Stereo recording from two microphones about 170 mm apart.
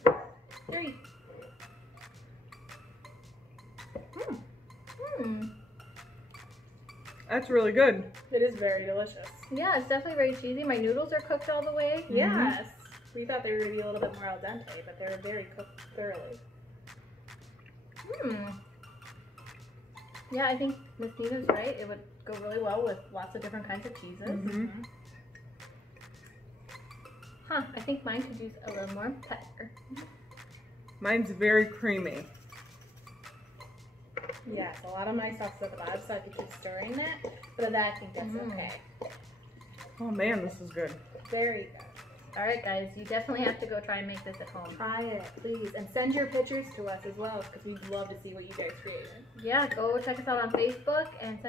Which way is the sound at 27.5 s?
20° left (ahead or behind).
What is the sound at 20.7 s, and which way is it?
A woman's voice, centre (ahead or behind).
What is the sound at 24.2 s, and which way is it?
Speech, centre (ahead or behind).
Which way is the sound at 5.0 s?
20° left (ahead or behind).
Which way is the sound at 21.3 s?
20° left (ahead or behind).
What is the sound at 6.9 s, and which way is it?
Clink, centre (ahead or behind).